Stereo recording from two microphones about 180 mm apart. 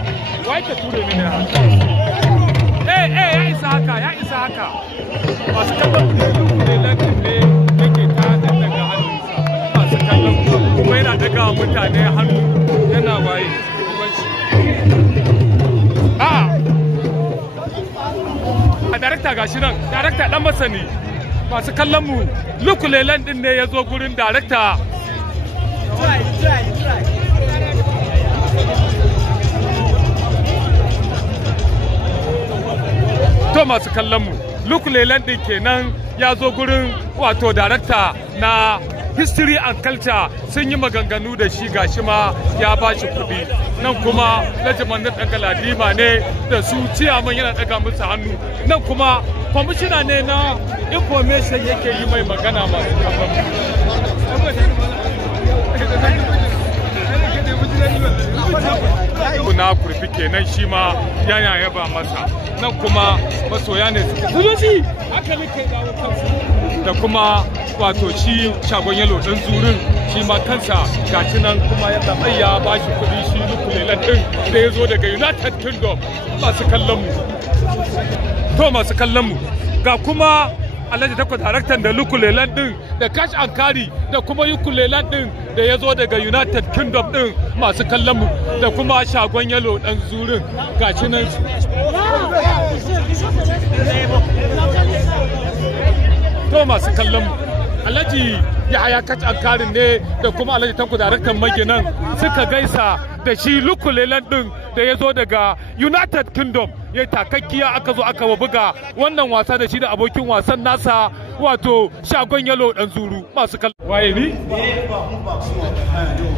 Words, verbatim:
Wai ka ture mini haka. Eh eh ya isa haka ya isa haka. Masu kallon ku ne lakin ne yake ta daga hannunsa. Masu kallon ku kuma yana daga mutane hannu yana waye. A'a. A darakta gashi nan, darakta dan masani. Masu kallon mu lukulelan din ne ya zo gurin darakta. Try, try, try. To masu kallon mu lukulelan din kenan ya zo gurin wato darakta na history and culture sun yi maganganu da shi gashi ma ya ba shi kuɗi nan kuma lajiman na daga ladima ne da su ciyaman yana daga musu hannu nan kuma kwamishina ne na information yake yi mai magana masu kallon mu na kurfi kenan shi ma yana yaba masa nan kuma masoya ne suke aka nake dawo kansu da kuma wato shi shagon yalo dan zurin shi ma kansa gashi nan kuma ya tsaya ba shi kuɗi shi lukulelan din da ya zo daga United Kingdom masu kallon mu to masu kallon mu ga kuma Alhaji Takwa daraktan da lukulelan din da cash and carry da kuma lukulelan din da ya zo daga United Kingdom din masu kallon mu da kuma shagon yalo dan zurin gashi nan to masu kallon mu Alhaji Yahaya cash and carry ne da kuma Alhaji Takwa daraktan maginan suka gaisa da shi lukulelan din da ya zo daga United Kingdom ya takakkiya aka zo aka buga wannan wasa da shi da abokin wasan nasa wato shagon yalo dan zuru masu kallon waye ni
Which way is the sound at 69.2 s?
75° left (ahead or behind).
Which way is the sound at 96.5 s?
20° right (ahead or behind).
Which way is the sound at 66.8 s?
10° right (ahead or behind).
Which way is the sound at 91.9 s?
25° left (ahead or behind).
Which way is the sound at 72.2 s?
10° right (ahead or behind).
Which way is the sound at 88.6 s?
20° right (ahead or behind).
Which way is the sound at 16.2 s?
Centre (ahead or behind).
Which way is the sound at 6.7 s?
15° right (ahead or behind).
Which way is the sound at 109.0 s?
30° right (ahead or behind).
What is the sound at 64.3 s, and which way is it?
Speech, 30° right (ahead or behind).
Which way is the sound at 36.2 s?
5° right (ahead or behind).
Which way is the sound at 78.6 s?
5° left (ahead or behind).